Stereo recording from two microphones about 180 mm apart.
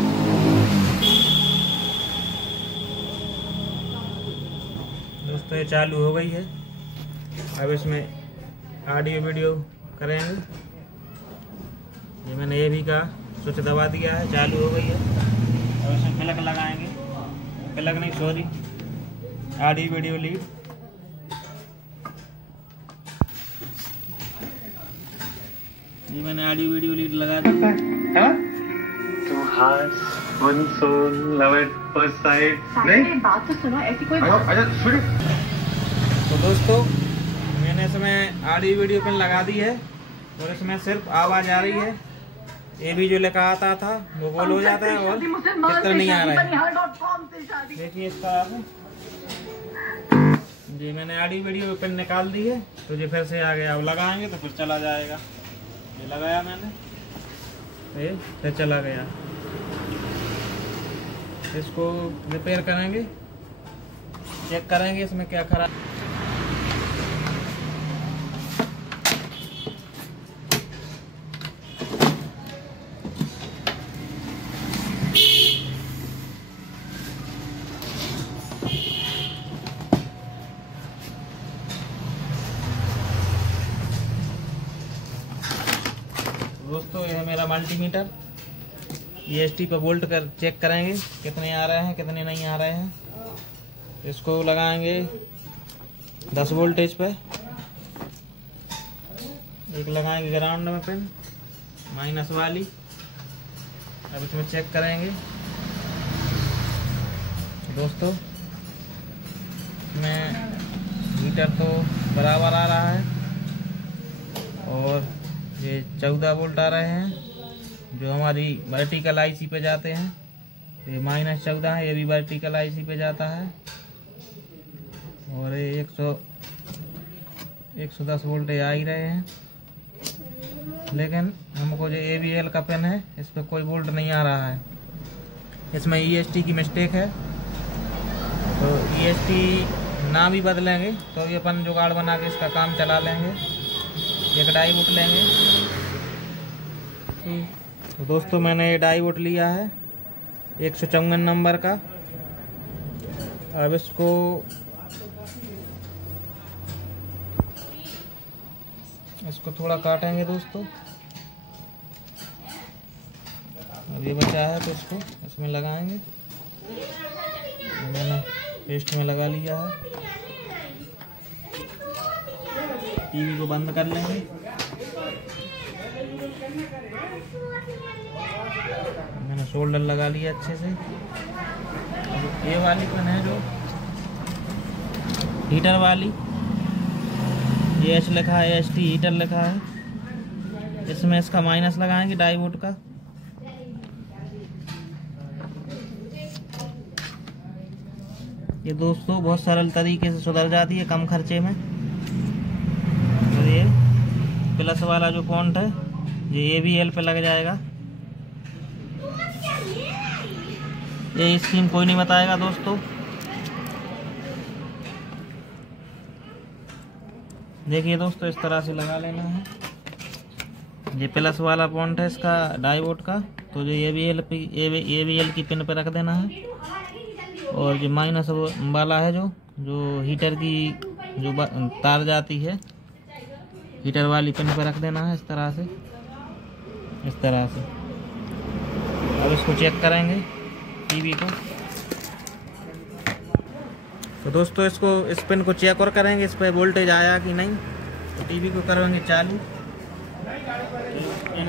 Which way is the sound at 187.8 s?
40° left (ahead or behind).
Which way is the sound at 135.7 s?
90° left.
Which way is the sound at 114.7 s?
70° left (ahead or behind).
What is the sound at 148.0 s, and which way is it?
Speech, 45° left (ahead or behind).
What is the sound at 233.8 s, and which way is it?
Speech, 25° left (ahead or behind).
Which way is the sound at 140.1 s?
75° left (ahead or behind).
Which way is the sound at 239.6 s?
35° left (ahead or behind).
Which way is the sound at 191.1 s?
45° left (ahead or behind).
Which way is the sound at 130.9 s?
70° left (ahead or behind).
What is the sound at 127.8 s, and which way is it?
Speech, 75° left (ahead or behind).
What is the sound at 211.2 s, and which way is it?
Speech, 25° left (ahead or behind).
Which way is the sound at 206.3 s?
40° left (ahead or behind).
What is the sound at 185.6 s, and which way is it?
Speech, 35° left (ahead or behind).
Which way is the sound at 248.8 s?
90° left.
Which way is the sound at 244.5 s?
90° left.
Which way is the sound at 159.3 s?
35° left (ahead or behind).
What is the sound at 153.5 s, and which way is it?
Speech, 50° left (ahead or behind).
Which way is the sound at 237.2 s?
40° left (ahead or behind).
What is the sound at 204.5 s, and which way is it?
Speech, 35° left (ahead or behind).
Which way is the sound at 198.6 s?
45° left (ahead or behind).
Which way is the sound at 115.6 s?
80° left.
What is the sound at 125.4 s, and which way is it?
Speech, 70° left (ahead or behind).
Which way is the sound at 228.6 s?
35° left (ahead or behind).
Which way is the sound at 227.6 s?
30° left (ahead or behind).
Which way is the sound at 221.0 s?
20° left (ahead or behind).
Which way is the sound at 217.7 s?
35° left (ahead or behind).